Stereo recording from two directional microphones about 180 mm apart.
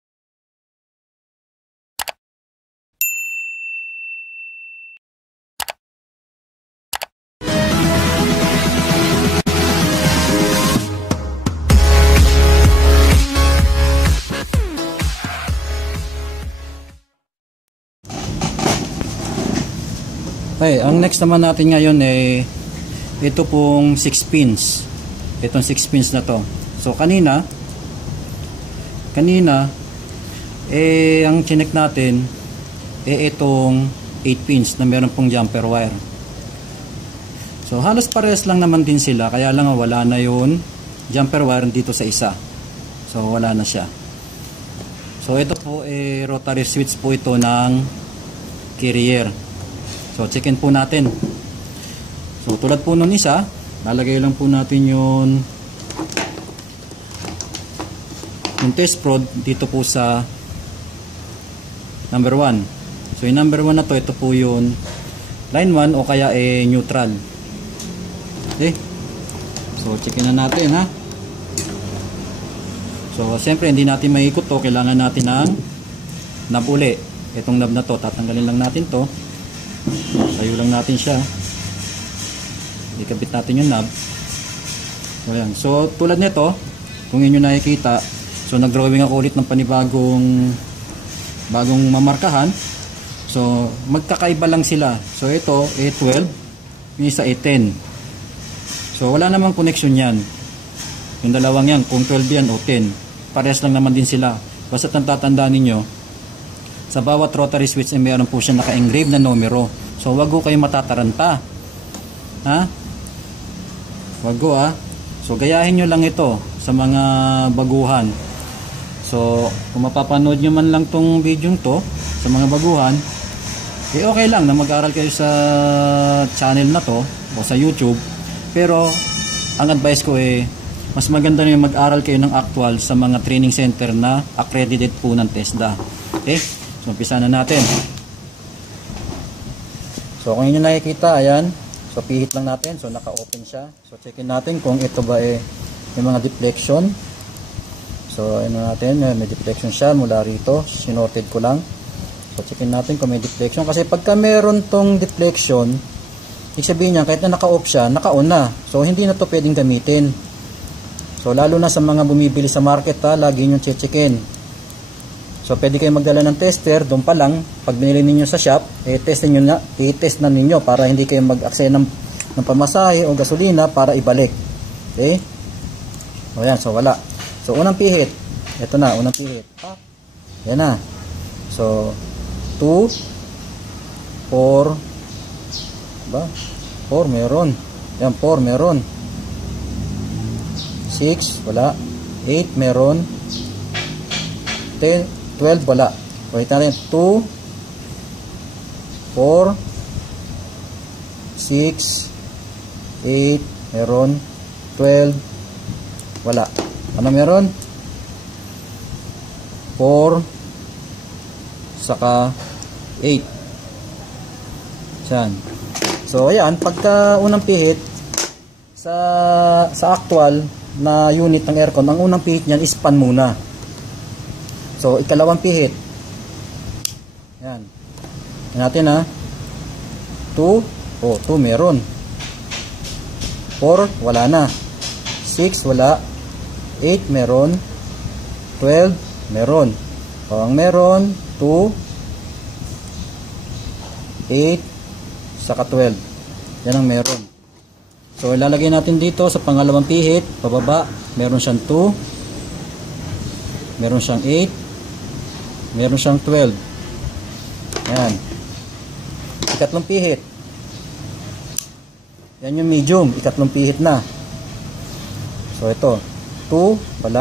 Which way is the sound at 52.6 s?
45° right (ahead or behind).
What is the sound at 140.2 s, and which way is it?
Speech, 20° right (ahead or behind).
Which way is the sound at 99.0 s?
45° right (ahead or behind).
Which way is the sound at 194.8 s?
20° right (ahead or behind).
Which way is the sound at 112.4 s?
45° right (ahead or behind).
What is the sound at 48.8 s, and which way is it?
Speech, 45° right (ahead or behind).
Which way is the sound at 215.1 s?
25° right (ahead or behind).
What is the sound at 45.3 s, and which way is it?
Speech, 45° right (ahead or behind).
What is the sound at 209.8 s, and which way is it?
Speech, 25° right (ahead or behind).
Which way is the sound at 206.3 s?
15° right (ahead or behind).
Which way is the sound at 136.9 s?
45° right (ahead or behind).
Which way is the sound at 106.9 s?
45° right (ahead or behind).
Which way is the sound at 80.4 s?
45° right (ahead or behind).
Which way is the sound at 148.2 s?
20° right (ahead or behind).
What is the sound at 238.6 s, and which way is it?
Speech, 20° right (ahead or behind).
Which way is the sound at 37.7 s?
45° right (ahead or behind).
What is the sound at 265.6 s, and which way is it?
A man's voice, 15° right (ahead or behind).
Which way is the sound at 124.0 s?
45° right (ahead or behind).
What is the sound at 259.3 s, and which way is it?
Speech, 25° right (ahead or behind).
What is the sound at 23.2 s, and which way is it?
Speech, 50° right (ahead or behind).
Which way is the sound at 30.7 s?
45° right (ahead or behind).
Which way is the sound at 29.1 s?
45° right (ahead or behind).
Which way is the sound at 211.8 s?
25° right (ahead or behind).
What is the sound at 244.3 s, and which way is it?
Speech, 20° right (ahead or behind).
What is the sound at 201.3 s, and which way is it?
Speech, 20° right (ahead or behind).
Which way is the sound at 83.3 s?
40° right (ahead or behind).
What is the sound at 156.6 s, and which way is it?
A man's voice, 20° right (ahead or behind).